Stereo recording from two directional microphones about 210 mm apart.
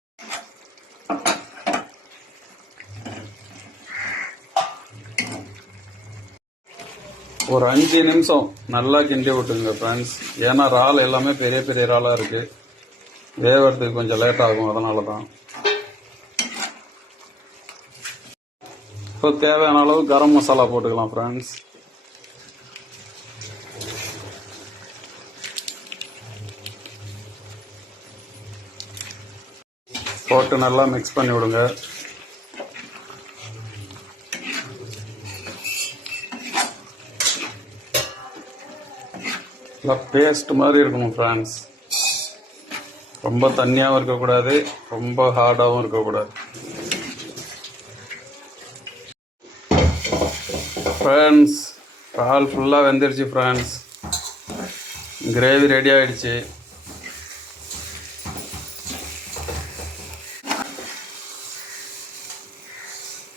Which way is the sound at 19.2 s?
20° right (ahead or behind).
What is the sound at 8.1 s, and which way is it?
A man's voice, 15° right (ahead or behind).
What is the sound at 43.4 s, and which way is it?
Speech, 20° right (ahead or behind).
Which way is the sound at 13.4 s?
15° right (ahead or behind).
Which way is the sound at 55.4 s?
5° right (ahead or behind).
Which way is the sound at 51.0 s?
5° right (ahead or behind).